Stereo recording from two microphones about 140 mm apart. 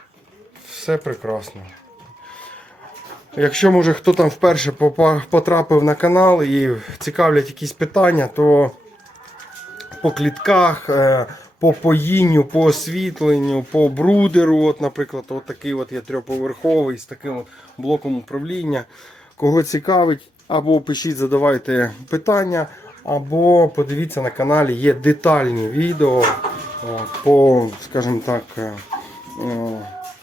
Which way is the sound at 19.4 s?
25° left (ahead or behind).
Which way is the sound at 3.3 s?
5° left (ahead or behind).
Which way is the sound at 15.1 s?
Centre (ahead or behind).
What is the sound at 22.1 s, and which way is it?
Speech, 20° left (ahead or behind).